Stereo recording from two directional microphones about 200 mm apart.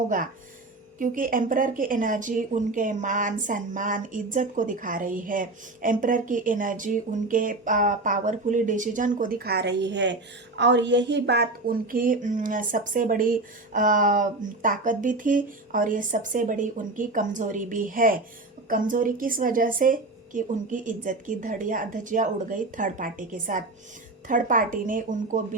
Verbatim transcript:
होगा, क्योंकि एम्परर की एनर्जी उनके मान सम्मान इज्जत को दिखा रही है। एम्परर की एनर्जी उनके पावरफुली डिसीजन को दिखा रही है और यही बात उनकी सबसे बड़ी ताकत भी थी और ये सबसे बड़ी उनकी कमज़ोरी भी है। कमज़ोरी किस वजह से कि उनकी इज्जत की धड़ियाँ धज्जियाँ उड़ गई थर्ड पार्टी के साथ। थर्ड पार्टी ने उनको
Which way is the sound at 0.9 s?
40° right (ahead or behind).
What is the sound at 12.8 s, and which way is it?
Speech, 40° right (ahead or behind).